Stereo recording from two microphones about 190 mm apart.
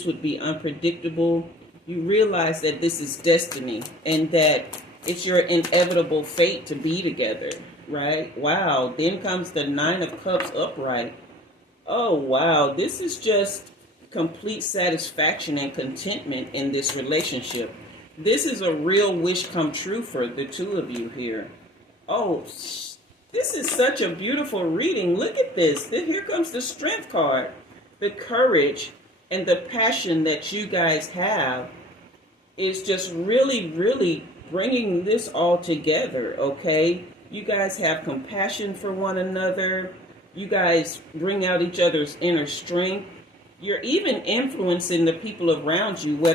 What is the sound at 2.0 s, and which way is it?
Speech, 30° left (ahead or behind).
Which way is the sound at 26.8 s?
25° left (ahead or behind).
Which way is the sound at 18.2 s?
25° left (ahead or behind).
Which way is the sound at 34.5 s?
25° left (ahead or behind).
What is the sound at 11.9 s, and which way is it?
Speech, 25° left (ahead or behind).